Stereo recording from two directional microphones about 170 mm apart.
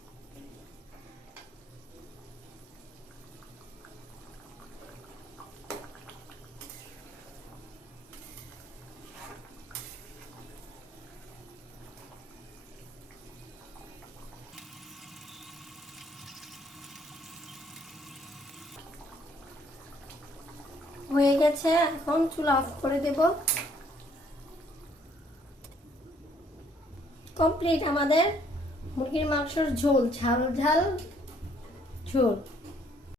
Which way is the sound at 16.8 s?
Centre (ahead or behind).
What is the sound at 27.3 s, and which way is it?
A woman's voice, 35° left (ahead or behind).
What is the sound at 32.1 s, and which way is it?
A woman's voice, 35° left (ahead or behind).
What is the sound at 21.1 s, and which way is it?
A woman's voice, 20° left (ahead or behind).